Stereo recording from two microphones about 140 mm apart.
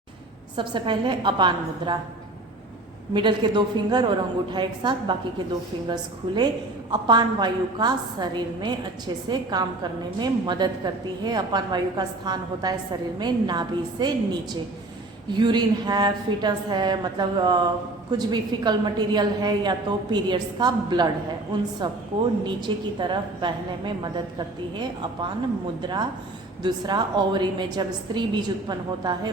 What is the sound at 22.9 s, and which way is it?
A woman's voice, 35° right (ahead or behind).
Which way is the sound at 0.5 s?
35° right (ahead or behind).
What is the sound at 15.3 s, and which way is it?
A woman's voice, 30° right (ahead or behind).